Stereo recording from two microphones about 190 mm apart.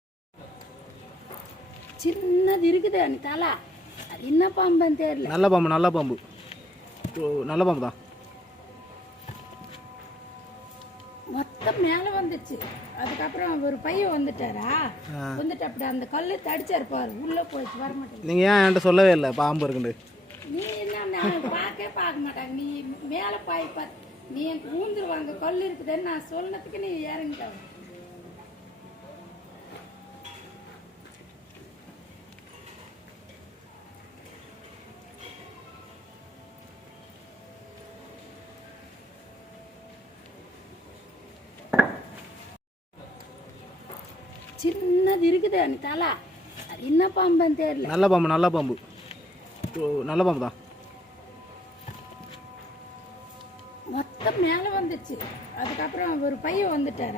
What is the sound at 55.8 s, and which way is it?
Speech, 45° left (ahead or behind).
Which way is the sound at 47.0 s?
60° left (ahead or behind).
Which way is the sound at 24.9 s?
45° left (ahead or behind).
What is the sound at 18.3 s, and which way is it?
Speech, centre (ahead or behind).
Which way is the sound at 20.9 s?
45° left (ahead or behind).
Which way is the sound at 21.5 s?
45° left (ahead or behind).